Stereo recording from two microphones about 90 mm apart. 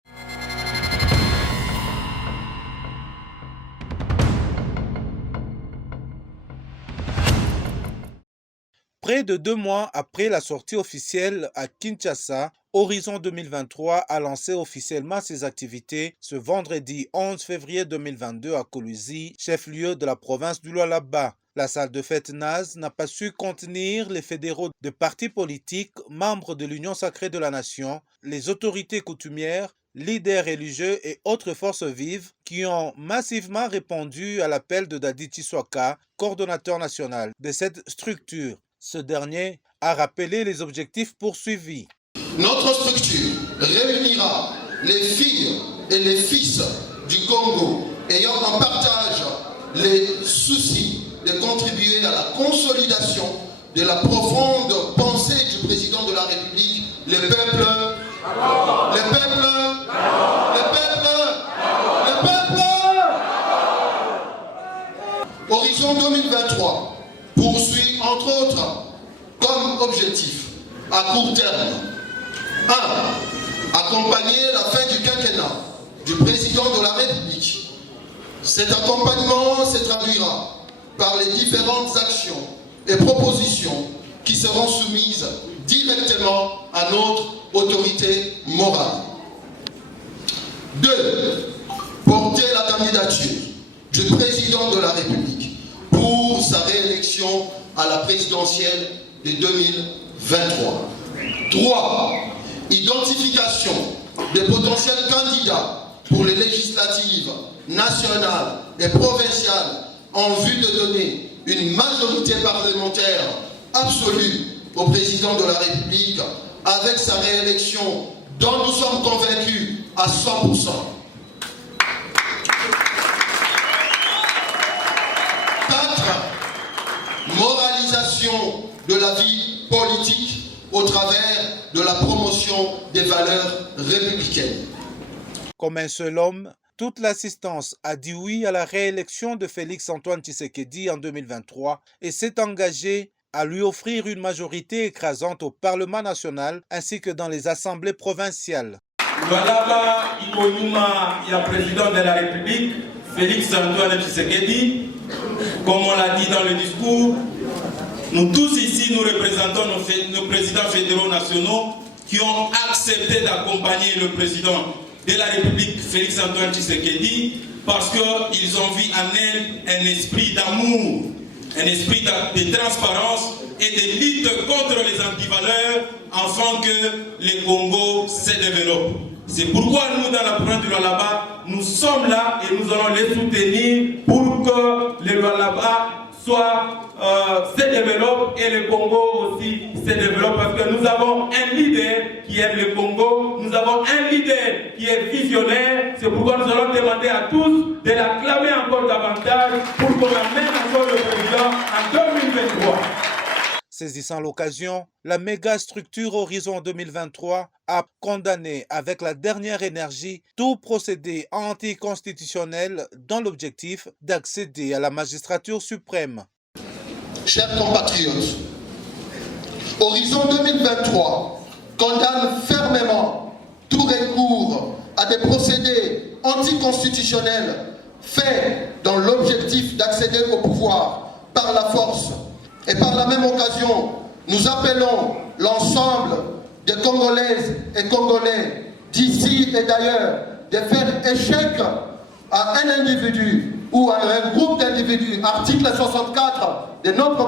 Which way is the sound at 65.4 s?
25° left (ahead or behind).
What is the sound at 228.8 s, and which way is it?
A man's voice, 50° left (ahead or behind).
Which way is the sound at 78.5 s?
20° left (ahead or behind).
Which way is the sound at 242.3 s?
50° left (ahead or behind).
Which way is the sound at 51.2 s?
20° left (ahead or behind).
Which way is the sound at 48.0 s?
20° left (ahead or behind).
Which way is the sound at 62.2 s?
20° left (ahead or behind).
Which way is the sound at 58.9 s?
20° left (ahead or behind).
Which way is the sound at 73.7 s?
20° left (ahead or behind).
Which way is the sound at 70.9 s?
20° left (ahead or behind).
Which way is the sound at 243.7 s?
50° left (ahead or behind).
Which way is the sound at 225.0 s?
55° left (ahead or behind).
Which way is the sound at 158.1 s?
30° left (ahead or behind).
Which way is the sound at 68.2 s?
20° left (ahead or behind).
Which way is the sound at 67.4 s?
20° left (ahead or behind).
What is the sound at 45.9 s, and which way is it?
Music, 20° left (ahead or behind).